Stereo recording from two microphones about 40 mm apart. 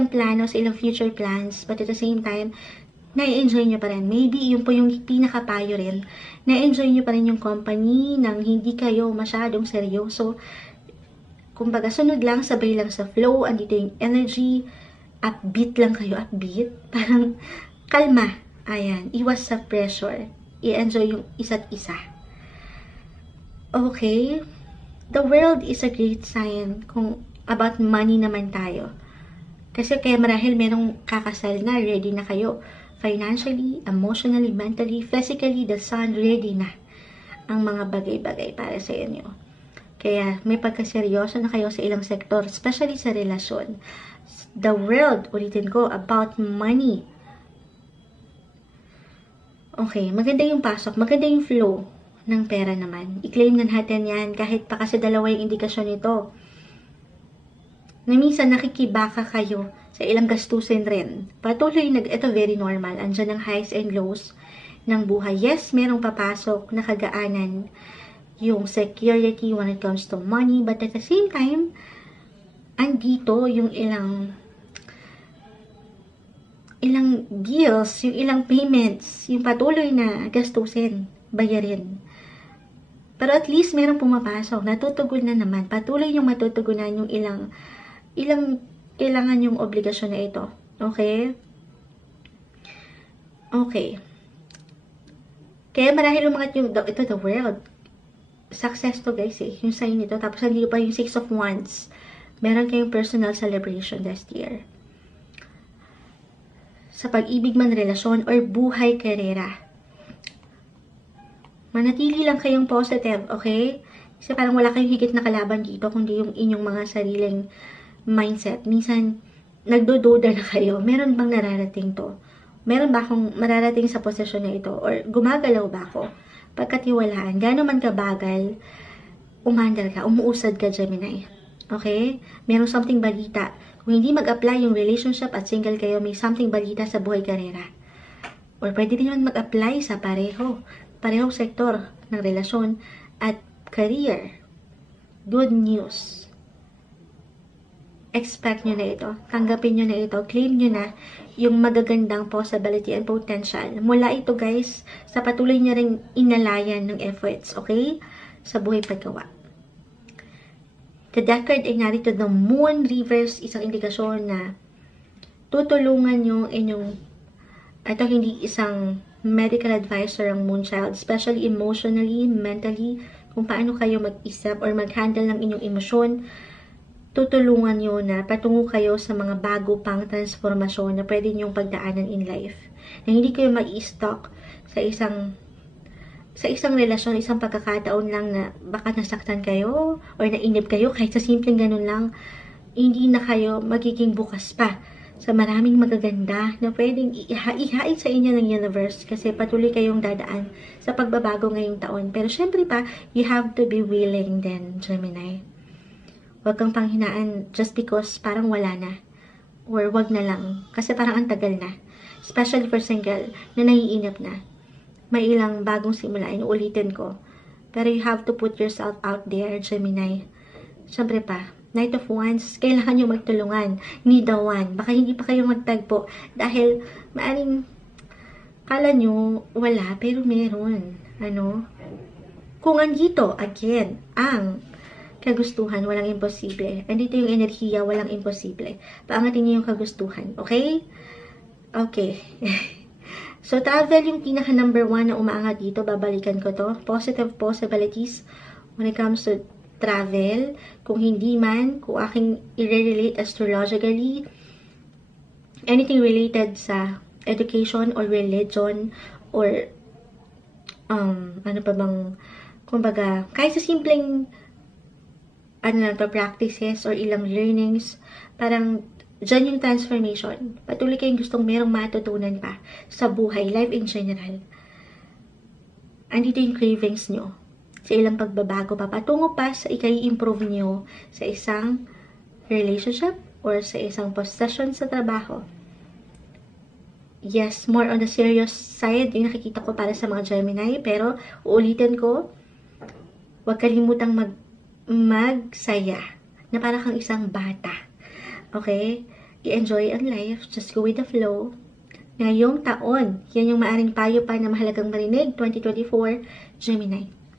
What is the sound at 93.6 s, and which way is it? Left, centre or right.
A woman's voice, right.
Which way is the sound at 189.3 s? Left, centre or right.
Centre.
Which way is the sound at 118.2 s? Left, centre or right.
Right.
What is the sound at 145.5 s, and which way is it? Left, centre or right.
A woman's voice, right.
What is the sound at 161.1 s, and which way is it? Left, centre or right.
A woman's voice, right.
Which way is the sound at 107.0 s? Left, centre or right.
Centre.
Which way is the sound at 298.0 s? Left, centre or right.
Right.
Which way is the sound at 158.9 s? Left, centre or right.
Centre.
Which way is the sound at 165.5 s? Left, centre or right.
Right.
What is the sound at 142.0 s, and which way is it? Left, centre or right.
A woman's voice, centre.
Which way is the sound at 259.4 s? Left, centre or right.
Centre.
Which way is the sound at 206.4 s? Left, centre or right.
Right.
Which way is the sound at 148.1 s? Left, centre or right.
Centre.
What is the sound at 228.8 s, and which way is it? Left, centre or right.
Speech, centre.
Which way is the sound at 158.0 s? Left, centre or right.
Right.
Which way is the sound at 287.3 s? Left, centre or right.
Centre.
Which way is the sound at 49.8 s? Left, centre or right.
Right.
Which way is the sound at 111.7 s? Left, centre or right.
Right.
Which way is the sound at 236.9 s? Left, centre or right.
Right.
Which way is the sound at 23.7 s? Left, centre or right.
Right.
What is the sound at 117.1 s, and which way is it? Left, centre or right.
Speech, centre.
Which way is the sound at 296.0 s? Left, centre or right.
Right.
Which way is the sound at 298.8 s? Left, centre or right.
Centre.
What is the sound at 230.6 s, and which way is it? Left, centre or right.
A woman's voice, right.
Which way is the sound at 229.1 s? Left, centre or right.
Right.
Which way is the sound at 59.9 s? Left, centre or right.
Right.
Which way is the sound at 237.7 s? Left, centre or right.
Centre.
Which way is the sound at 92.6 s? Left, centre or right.
Right.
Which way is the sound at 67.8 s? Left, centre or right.
Right.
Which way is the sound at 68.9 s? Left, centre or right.
Right.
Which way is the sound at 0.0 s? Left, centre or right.
Right.